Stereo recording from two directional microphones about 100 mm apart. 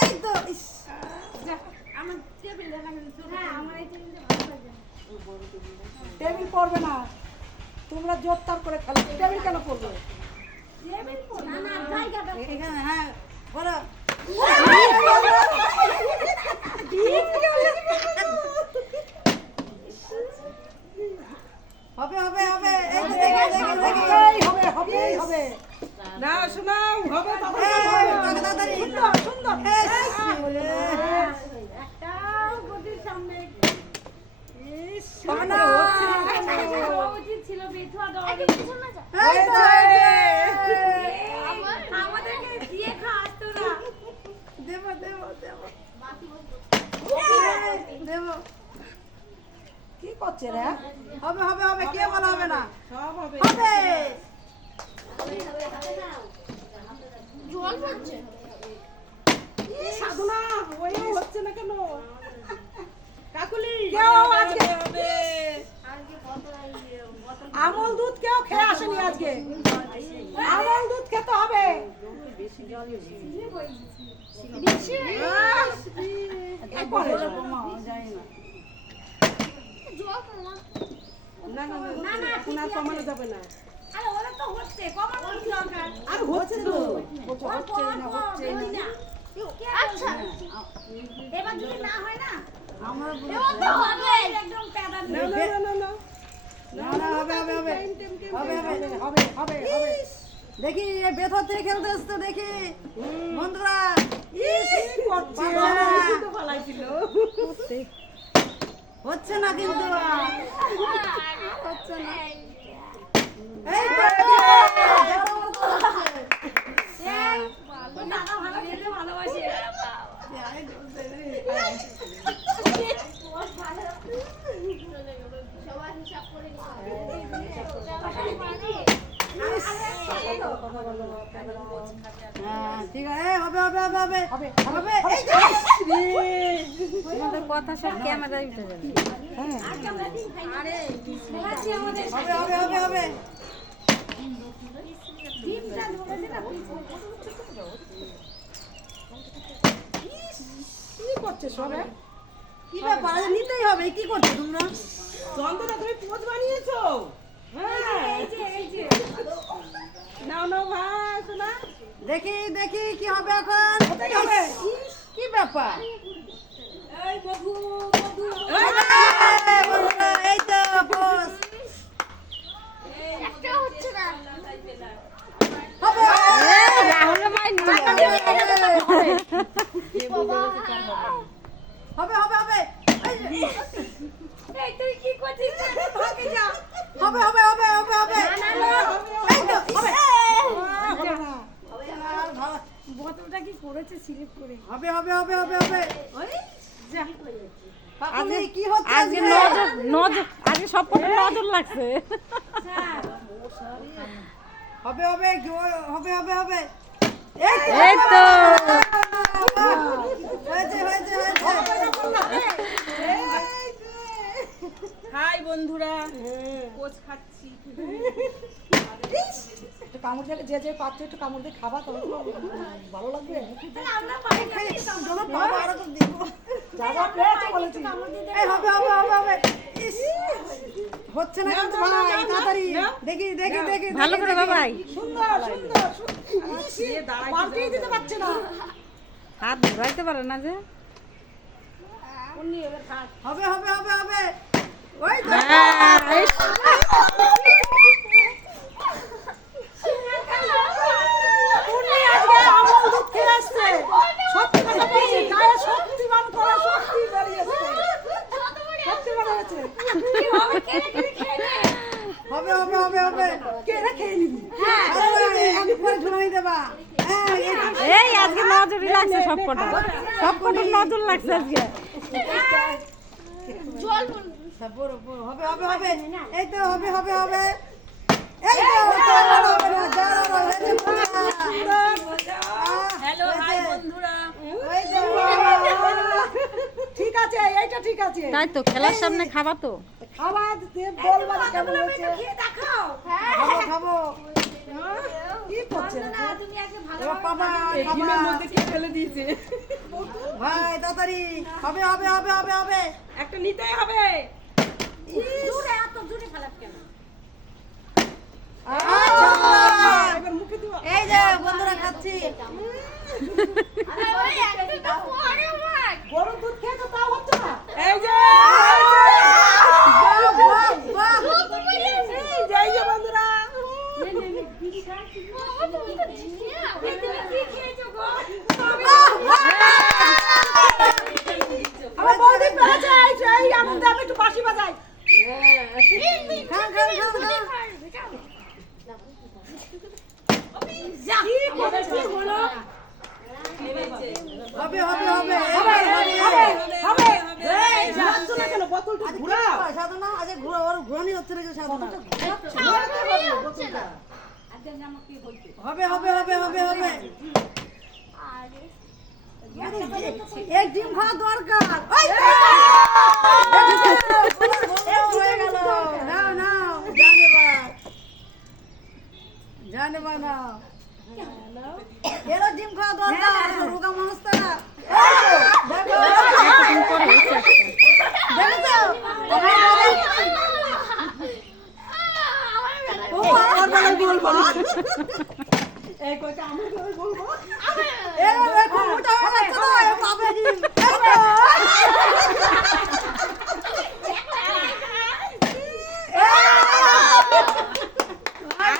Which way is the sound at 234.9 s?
15° right (ahead or behind).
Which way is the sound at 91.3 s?
25° right (ahead or behind).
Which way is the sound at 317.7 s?
20° right (ahead or behind).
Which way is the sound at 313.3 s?
10° left (ahead or behind).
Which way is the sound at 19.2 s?
5° left (ahead or behind).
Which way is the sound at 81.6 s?
25° right (ahead or behind).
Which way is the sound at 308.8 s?
20° right (ahead or behind).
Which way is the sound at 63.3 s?
25° right (ahead or behind).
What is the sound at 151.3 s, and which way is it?
Speech, 20° right (ahead or behind).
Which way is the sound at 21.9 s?
25° right (ahead or behind).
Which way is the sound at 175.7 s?
25° right (ahead or behind).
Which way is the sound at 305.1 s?
25° right (ahead or behind).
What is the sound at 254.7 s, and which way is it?
Chatter, 20° right (ahead or behind).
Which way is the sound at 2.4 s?
25° right (ahead or behind).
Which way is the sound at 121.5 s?
25° right (ahead or behind).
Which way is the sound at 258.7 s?
20° right (ahead or behind).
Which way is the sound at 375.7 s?
25° right (ahead or behind).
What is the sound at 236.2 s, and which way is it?
A woman's voice, 25° right (ahead or behind).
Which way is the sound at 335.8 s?
15° right (ahead or behind).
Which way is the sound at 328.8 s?
20° right (ahead or behind).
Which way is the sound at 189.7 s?
20° right (ahead or behind).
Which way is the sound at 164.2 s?
20° right (ahead or behind).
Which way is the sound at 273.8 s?
20° right (ahead or behind).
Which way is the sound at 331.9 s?
20° right (ahead or behind).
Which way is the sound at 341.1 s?
20° right (ahead or behind).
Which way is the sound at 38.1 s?
20° right (ahead or behind).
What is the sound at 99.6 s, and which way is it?
Speech, 25° right (ahead or behind).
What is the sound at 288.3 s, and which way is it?
Speech, 10° left (ahead or behind).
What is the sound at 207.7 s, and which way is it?
Speech, 5° left (ahead or behind).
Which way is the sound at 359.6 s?
25° right (ahead or behind).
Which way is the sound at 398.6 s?
15° right (ahead or behind).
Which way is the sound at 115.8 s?
15° left (ahead or behind).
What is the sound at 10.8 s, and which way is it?
A woman's voice, 25° right (ahead or behind).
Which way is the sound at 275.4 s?
25° right (ahead or behind).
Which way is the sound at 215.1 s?
20° right (ahead or behind).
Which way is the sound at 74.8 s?
20° right (ahead or behind).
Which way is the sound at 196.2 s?
25° right (ahead or behind).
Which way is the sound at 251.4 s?
25° right (ahead or behind).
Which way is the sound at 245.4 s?
5° left (ahead or behind).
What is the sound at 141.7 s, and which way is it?
Speech, 25° right (ahead or behind).